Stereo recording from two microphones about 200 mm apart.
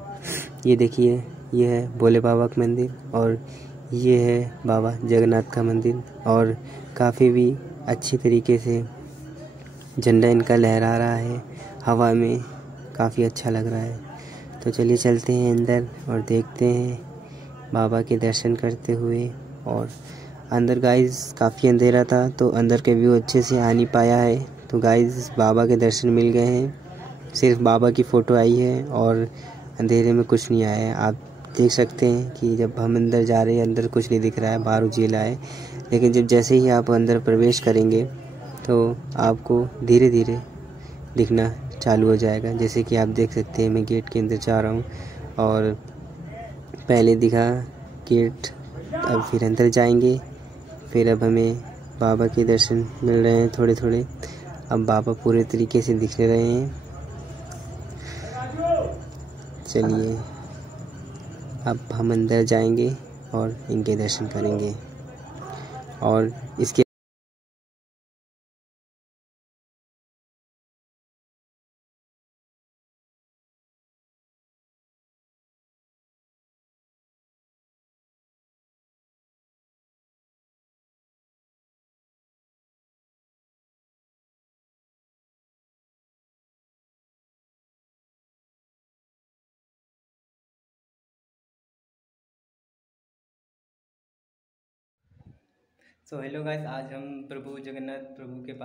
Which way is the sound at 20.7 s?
20° right (ahead or behind).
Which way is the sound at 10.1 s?
15° right (ahead or behind).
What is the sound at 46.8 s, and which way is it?
Speech, 20° right (ahead or behind).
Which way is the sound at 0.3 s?
10° right (ahead or behind).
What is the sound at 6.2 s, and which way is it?
Speech, 15° right (ahead or behind).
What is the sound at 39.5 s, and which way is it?
Speech, 15° right (ahead or behind).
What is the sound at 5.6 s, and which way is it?
Speech, 5° right (ahead or behind).